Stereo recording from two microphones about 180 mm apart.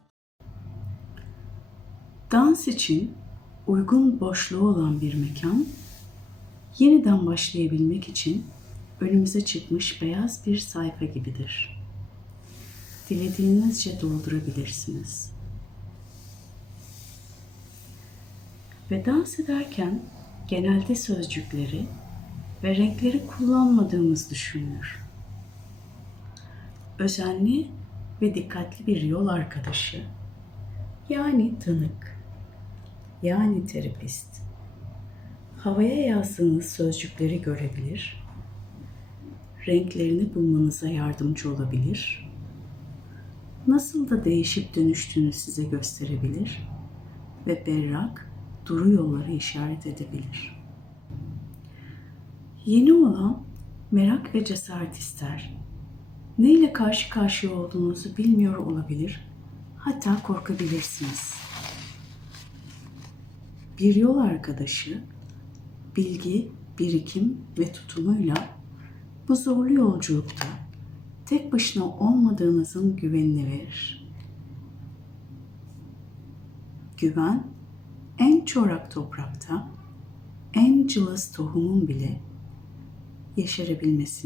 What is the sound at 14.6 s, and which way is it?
Speech, 10° left (ahead or behind).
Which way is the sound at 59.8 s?
15° left (ahead or behind).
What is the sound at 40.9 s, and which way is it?
Speech, 15° left (ahead or behind).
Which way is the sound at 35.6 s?
10° left (ahead or behind).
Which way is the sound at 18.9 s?
Centre (ahead or behind).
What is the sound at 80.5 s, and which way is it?
A woman's voice, 15° left (ahead or behind).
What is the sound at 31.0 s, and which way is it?
Speech, 10° left (ahead or behind).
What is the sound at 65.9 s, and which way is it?
A woman's voice, 15° left (ahead or behind).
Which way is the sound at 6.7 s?
15° left (ahead or behind).